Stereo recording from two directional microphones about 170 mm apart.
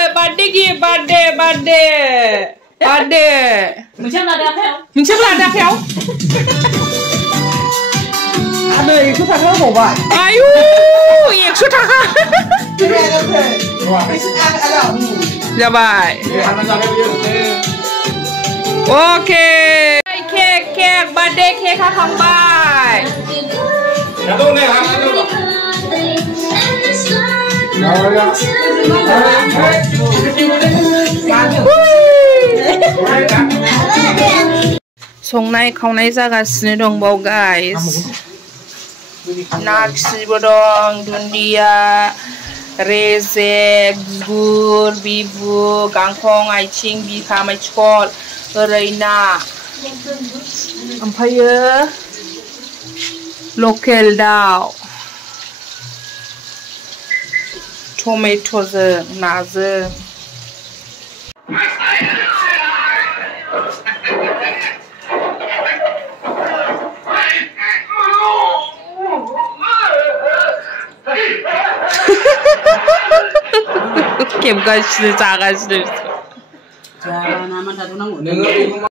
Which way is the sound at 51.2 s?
25° right (ahead or behind).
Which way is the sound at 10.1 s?
5° right (ahead or behind).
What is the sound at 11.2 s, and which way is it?
Speech, 10° left (ahead or behind).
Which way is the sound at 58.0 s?
5° left (ahead or behind).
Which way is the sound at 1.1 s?
5° right (ahead or behind).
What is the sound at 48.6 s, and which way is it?
Speech, centre (ahead or behind).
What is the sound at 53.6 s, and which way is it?
Speech, 10° left (ahead or behind).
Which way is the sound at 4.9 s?
Centre (ahead or behind).